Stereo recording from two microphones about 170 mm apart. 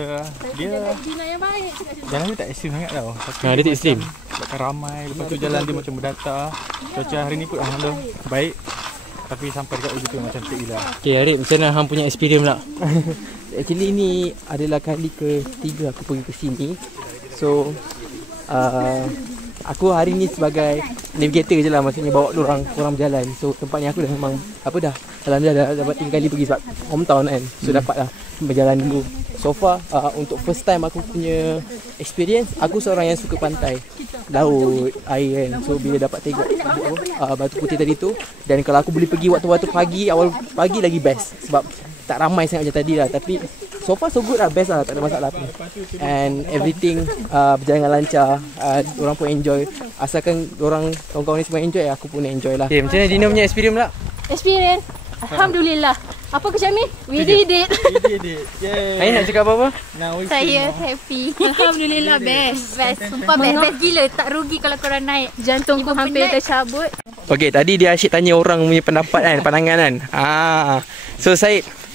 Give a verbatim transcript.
Dia jalan dia tak ekstrim sangat tau. Nah, dia tak ekstrim. Sebabkan ramai. Lepas tu jalan dia macam berdata. Cuaca hari ni pun alhamdulillah baik. Tapi sampai dekat ujung tu macam cantik gila. Okay Arif, macam mana hang punya experience pula? Actually ni adalah kali ketiga aku pergi ke sini. So uh, aku hari ni sebagai navigator je lah, maksudnya bawa orang orang berjalan. So tempat ni aku dah memang apa dah alhamdulillah dah dapat tiga kali pergi sebab hometown kan. So hmm. dapat lah berjalan dulu. So far uh, untuk first time aku punya experience, aku seorang yang suka pantai, laut, air kan. So bila dapat tengok uh, batu putih tadi tu, dan kalau aku boleh pergi waktu-waktu pagi, awal pagi lagi best sebab tak ramai sangat macam tadi lah. Tapi so far so good lah, best lah, tak ada masalah pun. And everything uh, berjalan dengan lancar, uh, orang pun enjoy. Asalkan orang kawan-kawan ni semua enjoy, aku pun enjoy lah. Okay, macam mana Dina punya experience pula? Experience? Alhamdulillah. Apa ke Syamil? We did it. We did it. Yay. Ain nak cakap apa-apa? Saya happy. Alhamdulillah best. Best. Sumpah best. Best gila. Tak rugi kalau korang naik. Jantungku hampir tercabut. Okay, tadi dia asyik tanya orang punya pendapat kan, pandangan kan. Ah. So Syed,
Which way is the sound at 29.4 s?
10° right (ahead or behind).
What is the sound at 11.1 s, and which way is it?
Speech, 35° right (ahead or behind).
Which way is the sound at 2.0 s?
Centre (ahead or behind).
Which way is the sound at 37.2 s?
Centre (ahead or behind).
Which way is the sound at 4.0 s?
Centre (ahead or behind).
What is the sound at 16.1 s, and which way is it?
Speech, centre (ahead or behind).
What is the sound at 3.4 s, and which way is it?
Speech, 45° right (ahead or behind).